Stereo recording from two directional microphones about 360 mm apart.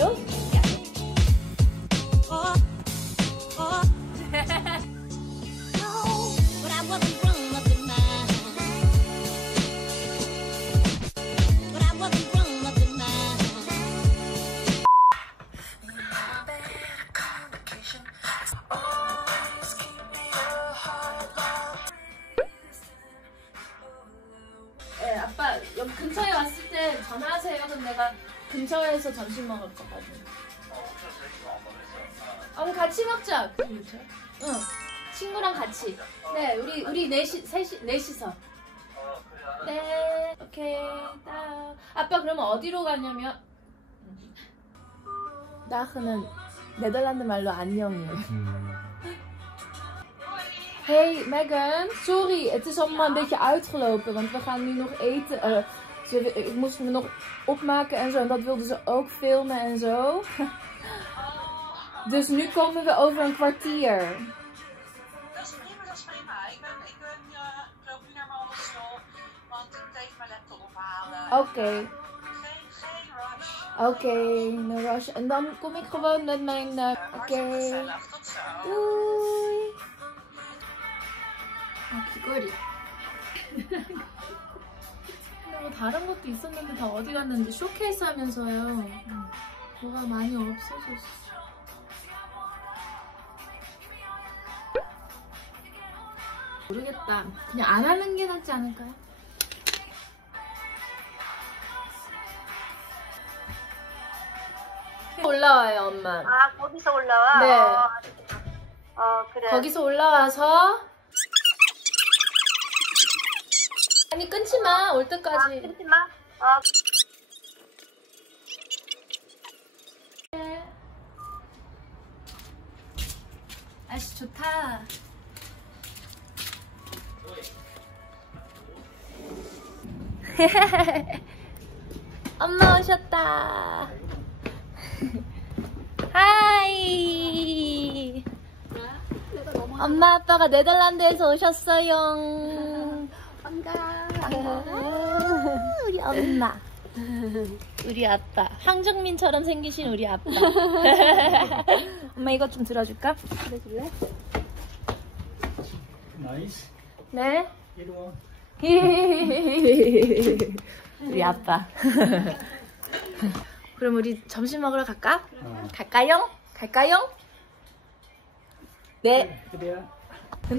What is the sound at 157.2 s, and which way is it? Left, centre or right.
Speech, centre.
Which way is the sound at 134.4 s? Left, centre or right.
Centre.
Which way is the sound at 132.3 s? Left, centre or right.
Centre.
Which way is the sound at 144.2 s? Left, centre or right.
Centre.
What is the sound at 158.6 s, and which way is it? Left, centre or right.
A woman's voice, centre.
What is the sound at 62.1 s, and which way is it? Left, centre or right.
A woman's voice, centre.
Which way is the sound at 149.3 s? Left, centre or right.
Centre.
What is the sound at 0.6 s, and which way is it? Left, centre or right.
Music, centre.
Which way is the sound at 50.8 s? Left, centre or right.
Centre.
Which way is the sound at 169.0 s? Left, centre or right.
Centre.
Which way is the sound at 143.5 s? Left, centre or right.
Centre.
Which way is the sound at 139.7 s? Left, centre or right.
Centre.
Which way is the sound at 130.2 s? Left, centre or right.
Centre.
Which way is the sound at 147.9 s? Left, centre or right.
Right.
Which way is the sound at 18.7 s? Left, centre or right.
Centre.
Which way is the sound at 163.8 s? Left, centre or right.
Centre.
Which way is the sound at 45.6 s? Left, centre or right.
Centre.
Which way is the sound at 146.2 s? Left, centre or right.
Centre.